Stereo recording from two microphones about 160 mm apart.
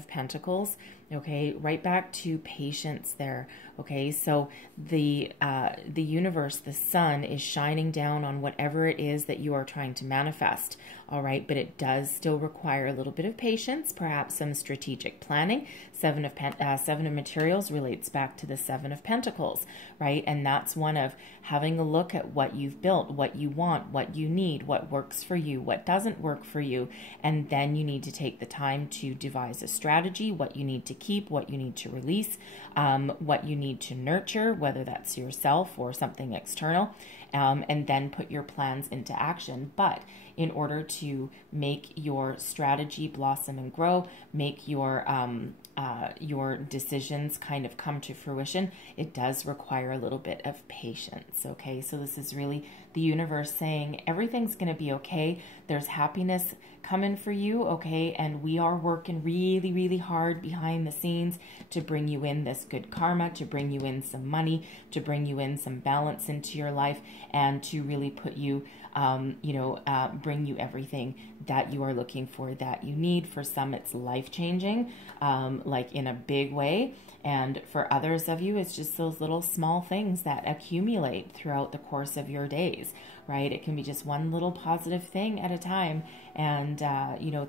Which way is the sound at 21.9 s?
50° left (ahead or behind).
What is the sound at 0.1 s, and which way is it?
Speech, 55° left (ahead or behind).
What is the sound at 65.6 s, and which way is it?
Speech, 50° left (ahead or behind).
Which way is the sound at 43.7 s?
50° left (ahead or behind).